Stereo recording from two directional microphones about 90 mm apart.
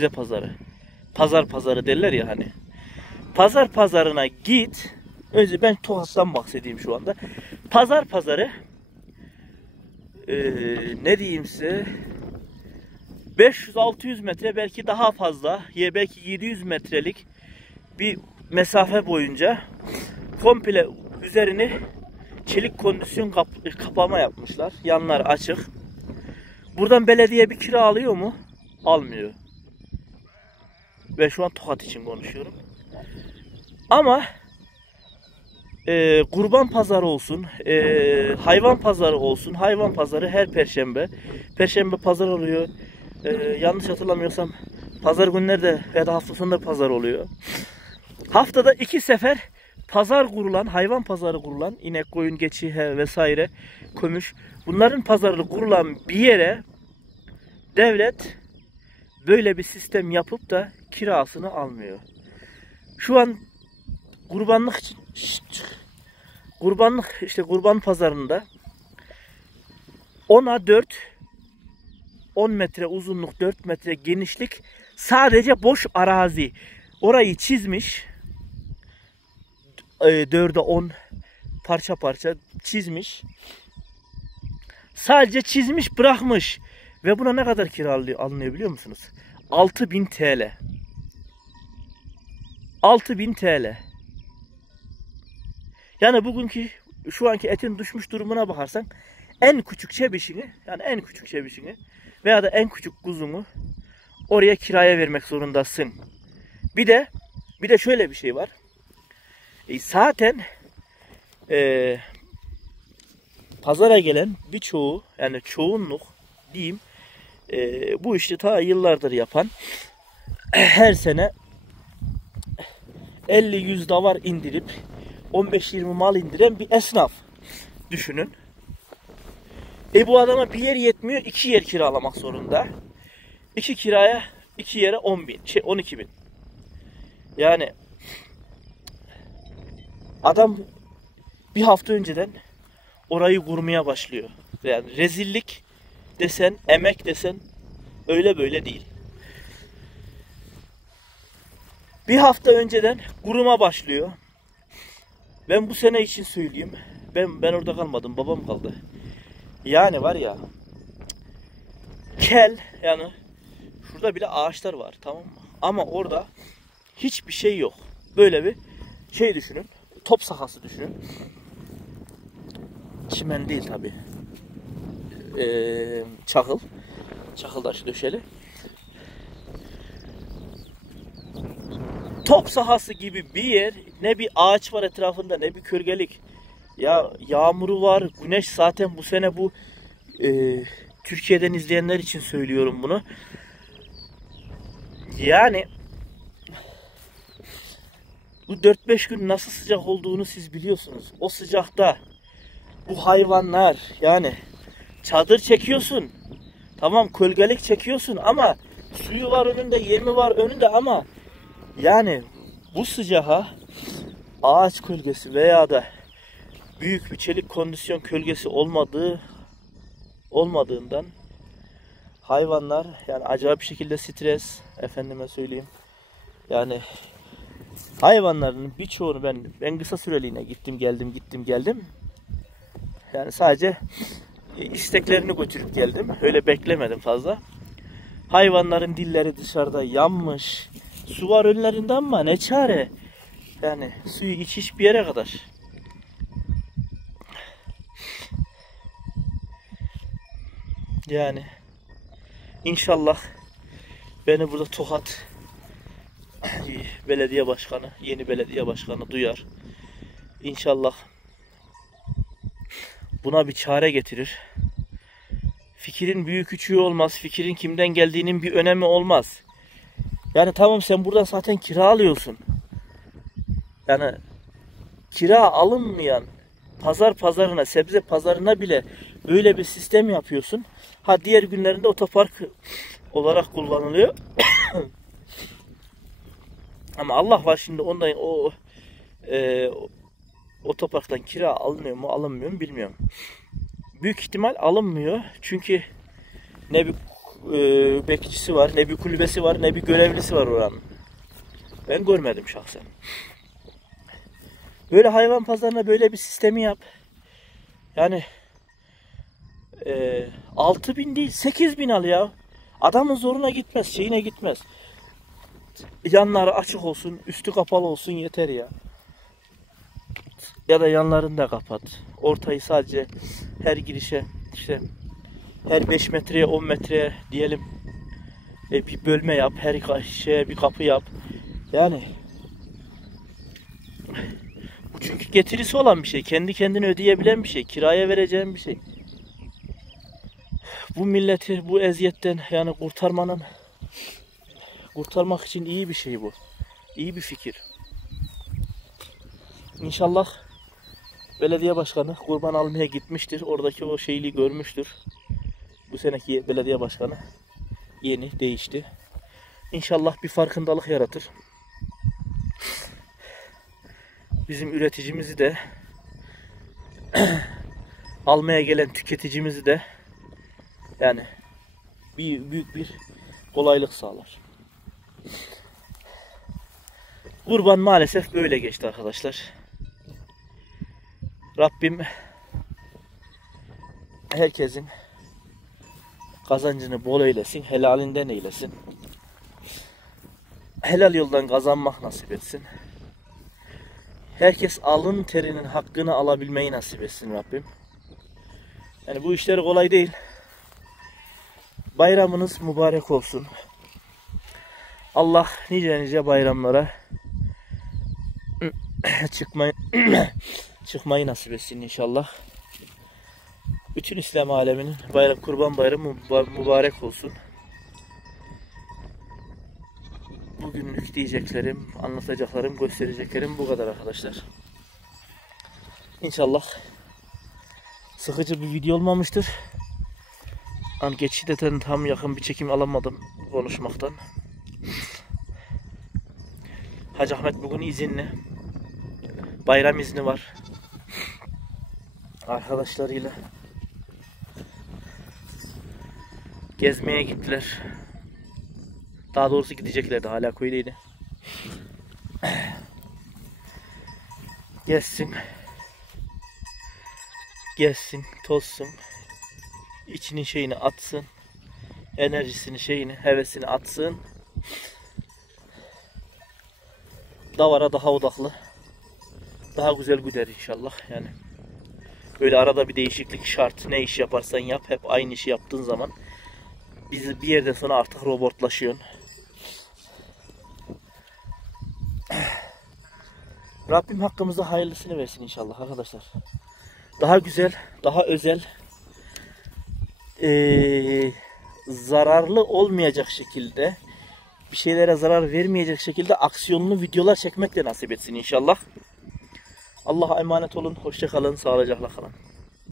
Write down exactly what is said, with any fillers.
pazarı. Pazar pazarı derler ya hani. Pazar pazarına git. Önce ben Tohas'tan bahsedeyim şu anda. Pazar pazarı ee, ne diyeyim size, beş yüz altı yüz metre, belki daha fazla, ya belki yedi yüz metrelik bir mesafe boyunca komple üzerini çelik kondisyon kap kapama yapmışlar. Yanlar açık. Buradan belediye bir kira alıyor mu? Almıyor. Ben şu an Tokat için konuşuyorum. Ama e, kurban pazarı olsun, e, hayvan pazarı olsun. Hayvan pazarı her perşembe. Perşembe pazar oluyor. E, yanlış hatırlamıyorsam pazar günleri ya da hafta sonunda pazar oluyor. Haftada iki sefer pazar kurulan, hayvan pazarı kurulan, inek, koyun, geçi vesaire, kömüş, bunların pazarı kurulan bir yere devlet böyle bir sistem yapıp da kirasını almıyor. Şu an kurbanlık için, şşt, kurbanlık işte kurban pazarında ona dört, on metre uzunluk, dört metre genişlik sadece boş arazi. Orayı çizmiş. dörde on parça parça çizmiş. Sadece çizmiş, bırakmış. Ve buna ne kadar kira alınıyor biliyor musunuz? altı bin TL. altı bin TL. Yani bugünkü şu anki etin düşmüş durumuna bakarsan en küçük çebişini, yani en küçük çebişini veya da en küçük kuzunu oraya kiraya vermek zorundasın. Bir de bir de şöyle bir şey var. E zaten e, pazara gelen birçoğu, yani çoğunluk diyeyim, e, bu işi ta yıllardır yapan, her sene elli yüz davar indirip on beş yirmi mal indiren bir esnaf düşünün. E bu adama bir yer yetmiyor, iki yer kiralamak zorunda. İki kiraya, iki yere on bin, şey on iki bin. Yani adam bir hafta önceden orayı kurmaya başlıyor. Yani rezillik desen, emek desen öyle böyle değil. Bir hafta önceden kuruma başlıyor. Ben bu sene için söyleyeyim. Ben ben orada kalmadım, babam kaldı. Yani var ya, kel, yani şurada bile ağaçlar var, tamam mı? Ama orada hiçbir şey yok. Böyle bir şey düşünün. Top sahası düşünün. Çimen değil tabi. Ee, çakıl. Çakıl taşı döşeli. Top sahası gibi bir yer. Ne bir ağaç var etrafında, ne bir kölgelik. Ya yağmuru var, güneş zaten bu sene bu e, Türkiye'den izleyenler için söylüyorum bunu. Yani bu dört beş gün nasıl sıcak olduğunu siz biliyorsunuz. O sıcakta bu hayvanlar, yani çadır çekiyorsun. Tamam, kölgelik çekiyorsun ama suyu var önünde, yemi var önünde ama yani bu sıcağa ağaç kölgesi veya da büyük bir çelik kondisyon kölgesi olmadığı olmadığından hayvanlar yani acayip bir şekilde stres, efendime söyleyeyim. Yani hayvanların birçoğunu ben ben kısa süreliğine gittim geldim gittim geldim. Yani sadece isteklerini götürüp geldim. Öyle beklemedim fazla. Hayvanların dilleri dışarıda yanmış. Su var önlerinde ama ne çare. Yani suyu iç hiçbir yere kadar. Yani inşallah beni burada Tokat belediye başkanı, yeni belediye başkanı duyar. İnşallah buna bir çare getirir. Fikrin büyük küçüğü olmaz. Fikrin kimden geldiğinin bir önemi olmaz. Yani tamam, sen burada zaten kira alıyorsun. Yani kira alınmayan pazar pazarına, sebze pazarına bile böyle bir sistem yapıyorsun. Ha, diğer günlerinde otopark olarak kullanılıyor. Ama Allah var, şimdi ondan o e, otoparktan kira alınıyor mu alınmıyor mu bilmiyorum. Büyük ihtimal alınmıyor. Çünkü ne bir e, bekçisi var, ne bir kulübesi var, ne bir görevlisi var oranın. Ben görmedim şahsen. Böyle hayvan pazarına böyle bir sistemi yap. Yani e, altı bin değil sekiz bin al ya. Adamın zoruna gitmez, şeyine gitmez. Yanları açık olsun, üstü kapalı olsun yeter ya. Ya da yanlarını da kapat. Ortayı sadece her girişe, işte her beş metreye on metreye diyelim e, bir bölme yap. Her şeye bir kapı yap. Yani bu çünkü getirisi olan bir şey. Kendi kendine ödeyebilen bir şey. Kiraya vereceğin bir şey. Bu milleti bu eziyetten yani kurtarmanın kurtarmak için iyi bir şey bu. İyi bir fikir. İnşallah belediye başkanı kurban almaya gitmiştir. Oradaki o şeyliği görmüştür. Bu seneki belediye başkanı yeni değişti. İnşallah bir farkındalık yaratır. Bizim üreticimizi de almaya gelen tüketicimizi de yani bir büyük bir kolaylık sağlar. Kurban maalesef böyle geçti arkadaşlar. Rabbim herkesin kazancını bol eylesin, helalinden eylesin. Helal yoldan kazanmak nasip etsin. Herkes alın terinin hakkını alabilmeyi nasip etsin Rabbim. Yani bu işler kolay değil. Bayramınız mübarek olsun. Allah nice nice bayramlara çıkmayı çıkmayı nasip etsin inşallah. Bütün İslam aleminin bayram, Kurban Bayramı mübarek olsun. Bugünlük diyeceklerim, anlatacaklarım, göstereceklerim bu kadar arkadaşlar. İnşallah sıkıcı bir video olmamıştır. An geçişten tam yakın bir çekim alamadım konuşmaktan. Hacı Ahmet bugün izinli. Bayram izni var. Arkadaşlarıyla gezmeye gittiler. Daha doğrusu gideceklerdi. Hala köydeydi. Gezsin. Gezsin, tozsun. İçinin şeyini atsın. Enerjisini, şeyini, hevesini atsın. Davara daha odaklı. Daha güzel gider inşallah. Yani böyle arada bir değişiklik şart. Ne iş yaparsan yap. Hep aynı işi yaptığın zaman bizi bir yerden sonra artık robotlaşıyorsun. Rabbim hakkımıza hayırlısını versin inşallah arkadaşlar. Daha güzel, daha özel, ee, zararlı olmayacak şekilde, bir şeylere zarar vermeyecek şekilde aksiyonlu videolar çekmek de nasip etsin inşallah. Allah'a emanet olun, hoşça kalın, sağlıcakla kalın.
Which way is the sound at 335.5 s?
5° left (ahead or behind).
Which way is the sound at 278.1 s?
45° left (ahead or behind).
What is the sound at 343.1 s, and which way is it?
Speech, 35° left (ahead or behind).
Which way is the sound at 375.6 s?
40° left (ahead or behind).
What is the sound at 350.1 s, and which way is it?
Speech, 70° left (ahead or behind).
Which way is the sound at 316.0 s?
30° left (ahead or behind).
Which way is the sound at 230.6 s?
65° left (ahead or behind).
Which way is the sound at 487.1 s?
35° left (ahead or behind).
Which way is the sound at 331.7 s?
65° left (ahead or behind).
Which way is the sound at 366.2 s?
40° left (ahead or behind).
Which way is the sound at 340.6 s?
25° left (ahead or behind).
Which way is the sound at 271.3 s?
50° left (ahead or behind).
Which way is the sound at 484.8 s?
90° left.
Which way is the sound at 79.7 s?
50° left (ahead or behind).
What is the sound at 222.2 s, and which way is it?
A man's voice, 50° left (ahead or behind).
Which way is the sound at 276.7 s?
25° left (ahead or behind).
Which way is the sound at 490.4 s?
45° left (ahead or behind).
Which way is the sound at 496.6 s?
75° left (ahead or behind).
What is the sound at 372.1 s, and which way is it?
Speech, 60° left (ahead or behind).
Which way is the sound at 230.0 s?
40° left (ahead or behind).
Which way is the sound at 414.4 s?
90° left.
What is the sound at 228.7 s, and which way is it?
Speech, 85° left.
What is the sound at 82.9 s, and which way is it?
Speech, 90° left.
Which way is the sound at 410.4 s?
80° left.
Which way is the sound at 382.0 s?
20° left (ahead or behind).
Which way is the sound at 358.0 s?
80° left.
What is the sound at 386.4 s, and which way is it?
Speech, 55° left (ahead or behind).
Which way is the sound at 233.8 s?
45° left (ahead or behind).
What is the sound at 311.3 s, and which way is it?
Speech, 35° left (ahead or behind).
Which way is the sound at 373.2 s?
55° left (ahead or behind).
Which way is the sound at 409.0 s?
30° left (ahead or behind).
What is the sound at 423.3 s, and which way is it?
Speech, 40° left (ahead or behind).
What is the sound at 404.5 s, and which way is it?
Speech, 45° left (ahead or behind).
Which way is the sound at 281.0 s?
45° left (ahead or behind).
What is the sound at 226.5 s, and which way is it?
Speech, 65° left (ahead or behind).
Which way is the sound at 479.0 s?
80° left.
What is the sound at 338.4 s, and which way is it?
Speech, 45° left (ahead or behind).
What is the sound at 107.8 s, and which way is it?
Speech, 40° left (ahead or behind).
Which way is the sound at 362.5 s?
40° left (ahead or behind).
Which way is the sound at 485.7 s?
65° left (ahead or behind).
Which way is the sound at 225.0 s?
40° left (ahead or behind).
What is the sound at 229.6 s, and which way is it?
Speech, 20° left (ahead or behind).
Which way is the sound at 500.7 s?
5° right (ahead or behind).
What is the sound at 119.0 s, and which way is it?
Speech, 35° left (ahead or behind).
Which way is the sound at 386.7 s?
40° left (ahead or behind).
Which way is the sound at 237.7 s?
25° left (ahead or behind).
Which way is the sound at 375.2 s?
60° left (ahead or behind).